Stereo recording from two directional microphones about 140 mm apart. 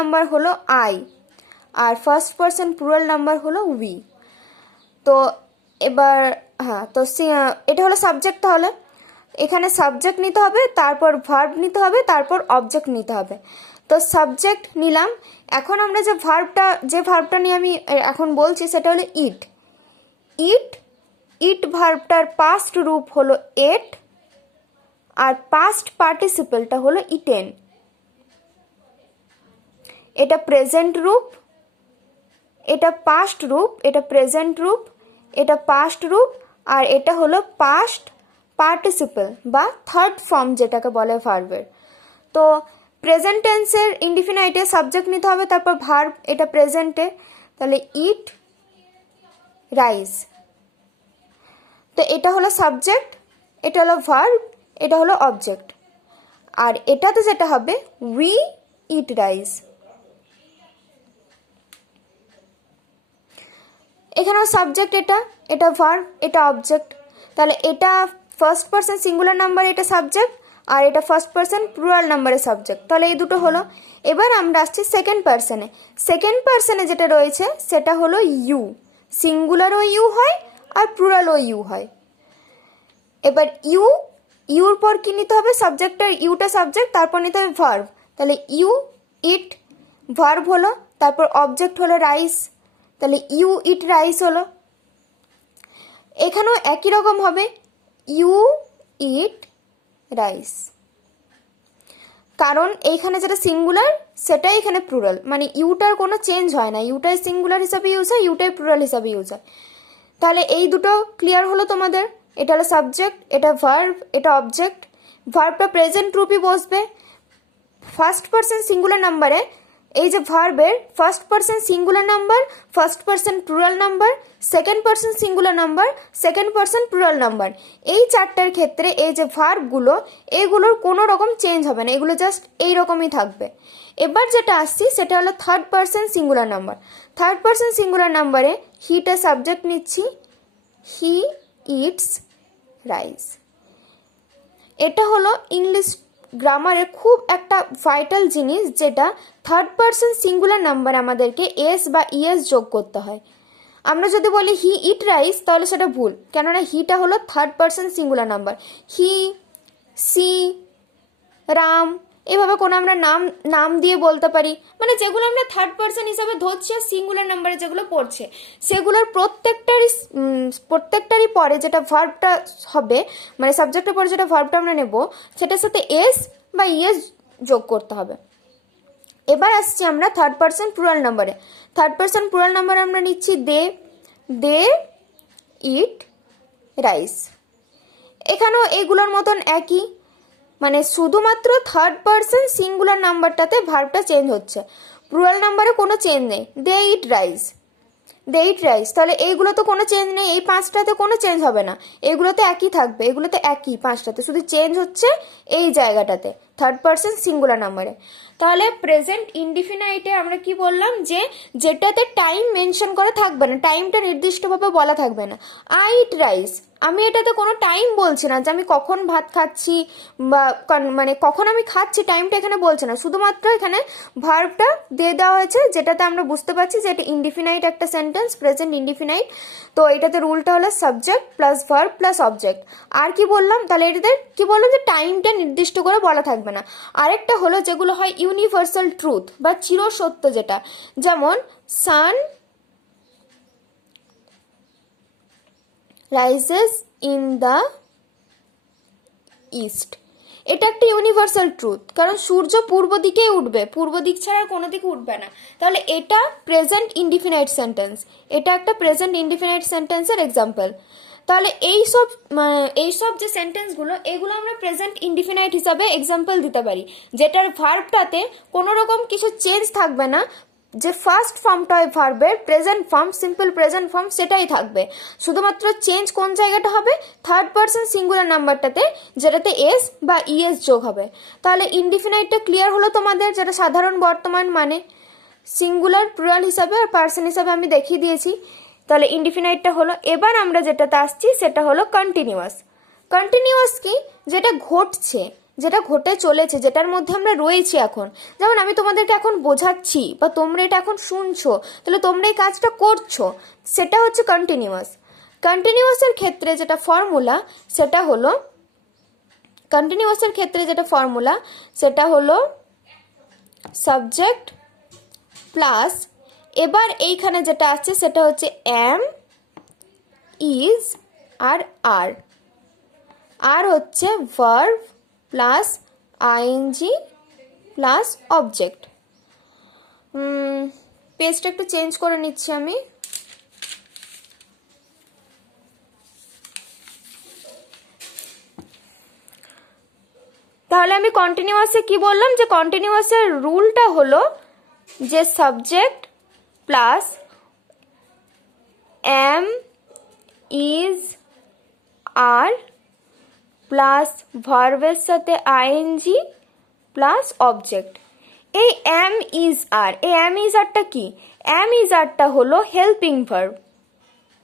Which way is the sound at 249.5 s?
30° left (ahead or behind).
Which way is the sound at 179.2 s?
25° left (ahead or behind).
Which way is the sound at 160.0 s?
25° left (ahead or behind).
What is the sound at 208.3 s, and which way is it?
A woman's voice, 40° left (ahead or behind).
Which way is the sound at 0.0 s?
20° left (ahead or behind).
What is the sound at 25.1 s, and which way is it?
A woman's voice, 20° left (ahead or behind).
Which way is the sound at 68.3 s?
20° left (ahead or behind).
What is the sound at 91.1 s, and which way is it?
A woman's voice, 20° left (ahead or behind).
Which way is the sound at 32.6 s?
20° left (ahead or behind).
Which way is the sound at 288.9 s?
15° left (ahead or behind).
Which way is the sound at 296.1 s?
30° left (ahead or behind).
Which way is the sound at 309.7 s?
30° left (ahead or behind).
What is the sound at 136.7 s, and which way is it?
A woman's voice, 25° left (ahead or behind).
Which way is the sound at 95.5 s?
25° left (ahead or behind).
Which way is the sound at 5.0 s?
25° left (ahead or behind).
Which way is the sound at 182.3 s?
25° left (ahead or behind).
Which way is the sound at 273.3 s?
25° left (ahead or behind).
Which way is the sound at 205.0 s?
25° left (ahead or behind).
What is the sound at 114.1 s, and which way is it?
Speech, 25° left (ahead or behind).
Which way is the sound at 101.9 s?
25° left (ahead or behind).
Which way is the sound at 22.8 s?
15° left (ahead or behind).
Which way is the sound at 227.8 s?
25° left (ahead or behind).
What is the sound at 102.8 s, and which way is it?
A woman's voice, 25° left (ahead or behind).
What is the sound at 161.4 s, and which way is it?
Speech, 30° left (ahead or behind).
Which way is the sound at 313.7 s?
30° left (ahead or behind).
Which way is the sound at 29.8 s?
20° left (ahead or behind).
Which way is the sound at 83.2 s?
25° left (ahead or behind).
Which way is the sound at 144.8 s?
30° left (ahead or behind).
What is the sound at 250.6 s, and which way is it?
Speech, 30° left (ahead or behind).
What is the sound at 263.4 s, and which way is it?
A woman's voice, 55° left (ahead or behind).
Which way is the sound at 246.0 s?
30° left (ahead or behind).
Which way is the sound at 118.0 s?
20° left (ahead or behind).